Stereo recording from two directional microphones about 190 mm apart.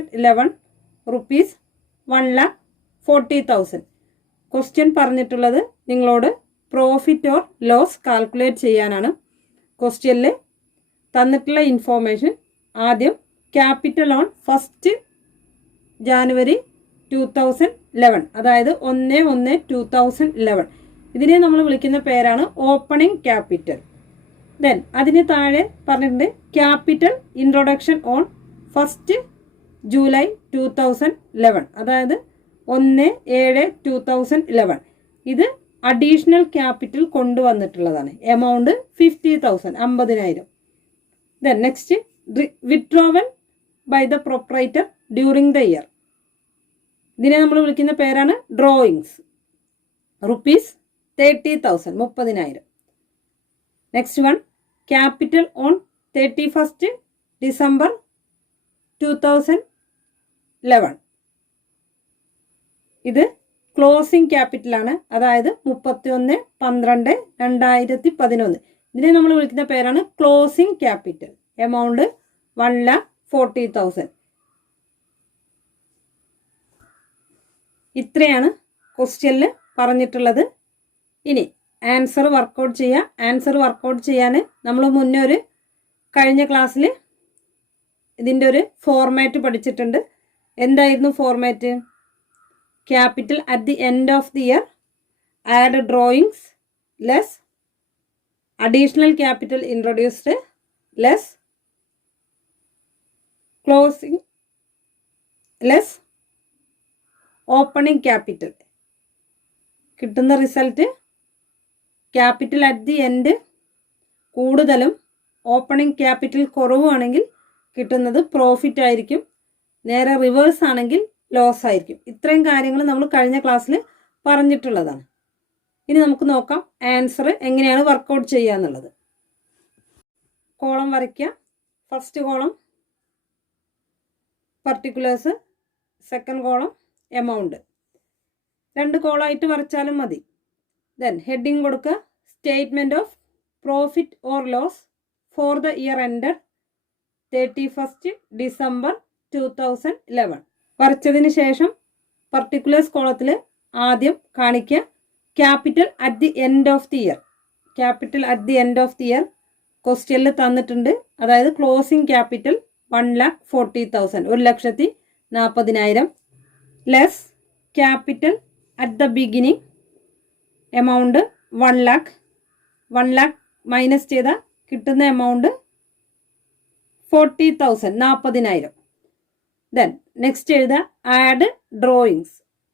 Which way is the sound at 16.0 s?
30° left (ahead or behind).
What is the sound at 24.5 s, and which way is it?
A woman's voice, 30° left (ahead or behind).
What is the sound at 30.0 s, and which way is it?
A woman's voice, 30° left (ahead or behind).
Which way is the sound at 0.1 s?
30° left (ahead or behind).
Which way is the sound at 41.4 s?
30° left (ahead or behind).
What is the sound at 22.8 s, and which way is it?
Speech, 30° left (ahead or behind).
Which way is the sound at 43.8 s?
30° left (ahead or behind).